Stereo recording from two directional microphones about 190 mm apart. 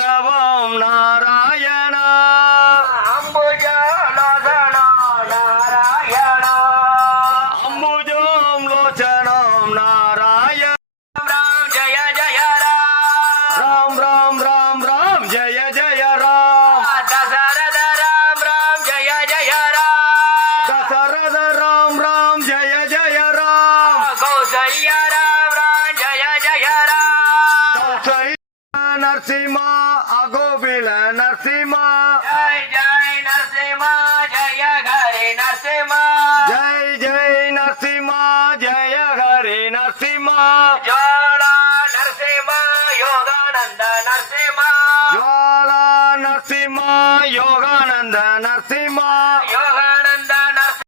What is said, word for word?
Om Narayana அம்புஜலோசனோ Narayana அம்புஜோம் லோச்சனம் Narayana Ram Jaya Jaya Ram Ram Ram Ram Jaya Jaya Ram Dasaratha Ram Ram Jaya Jaya Ram Dasaratha Ram Ram Jaya Jaya Ram Kausalya Ram Ram Jaya Jaya Ram Kausalya Narasimha Ahobila Narasimha ஜय Jai Narasimha Jai Hare Narasimha Jai Jai Narasimha Jai Hare Narasimha Jwala Narasimha Yogananda Narasimha Jwala Narasimha Yogananda Narasimha Yogananda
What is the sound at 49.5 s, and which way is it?
Music, 10° right (ahead or behind).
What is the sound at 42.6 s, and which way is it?
Music, 15° right (ahead or behind).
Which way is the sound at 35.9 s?
Centre (ahead or behind).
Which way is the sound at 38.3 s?
45° left (ahead or behind).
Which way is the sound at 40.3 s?
30° left (ahead or behind).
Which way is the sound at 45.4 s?
50° left (ahead or behind).